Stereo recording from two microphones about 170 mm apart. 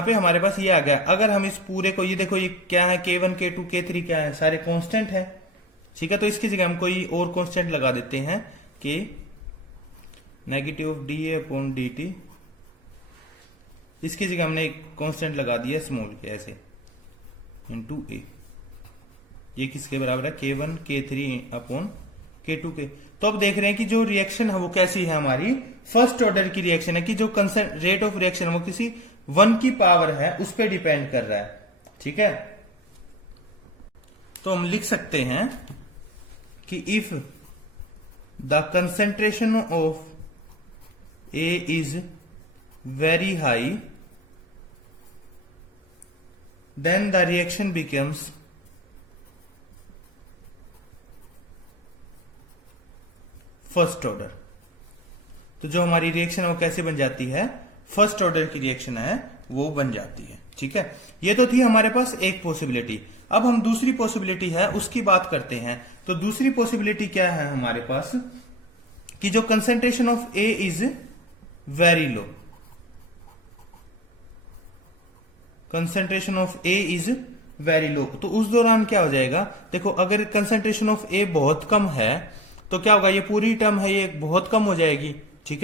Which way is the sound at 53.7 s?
50° left (ahead or behind).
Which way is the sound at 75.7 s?
50° left (ahead or behind).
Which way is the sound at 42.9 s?
50° left (ahead or behind).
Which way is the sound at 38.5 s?
55° left (ahead or behind).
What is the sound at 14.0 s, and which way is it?
A man's voice, 45° left (ahead or behind).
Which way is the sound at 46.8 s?
55° left (ahead or behind).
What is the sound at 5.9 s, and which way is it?
A man's voice, 45° left (ahead or behind).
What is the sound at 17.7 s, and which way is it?
A man's voice, 45° left (ahead or behind).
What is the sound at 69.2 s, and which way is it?
Speech, 50° left (ahead or behind).